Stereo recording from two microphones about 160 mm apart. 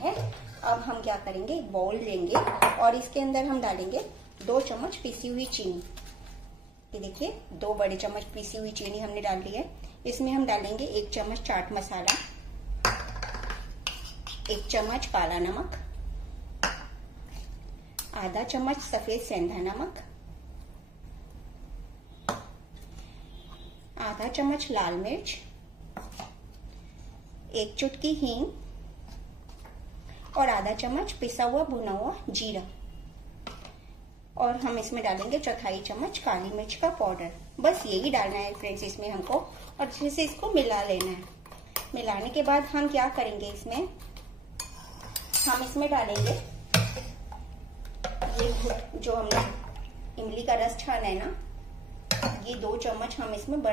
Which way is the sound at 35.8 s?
45° right (ahead or behind).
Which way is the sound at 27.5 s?
45° right (ahead or behind).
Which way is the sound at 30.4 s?
45° right (ahead or behind).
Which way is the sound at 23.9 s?
45° right (ahead or behind).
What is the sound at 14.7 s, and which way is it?
A woman's voice, 40° right (ahead or behind).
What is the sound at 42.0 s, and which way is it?
A woman's voice, 40° right (ahead or behind).